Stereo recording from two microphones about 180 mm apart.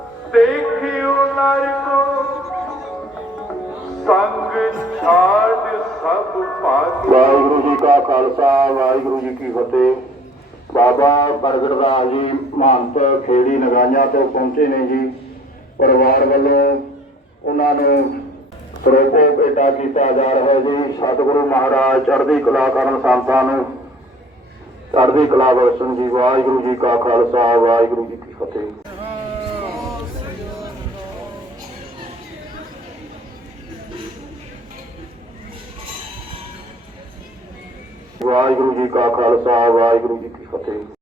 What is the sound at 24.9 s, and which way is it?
Speech, 25° right (ahead or behind).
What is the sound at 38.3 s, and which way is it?
Speech, 25° right (ahead or behind).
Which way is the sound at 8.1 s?
25° right (ahead or behind).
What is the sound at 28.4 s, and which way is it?
Speech, 15° right (ahead or behind).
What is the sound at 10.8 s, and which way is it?
A man's voice, 20° left (ahead or behind).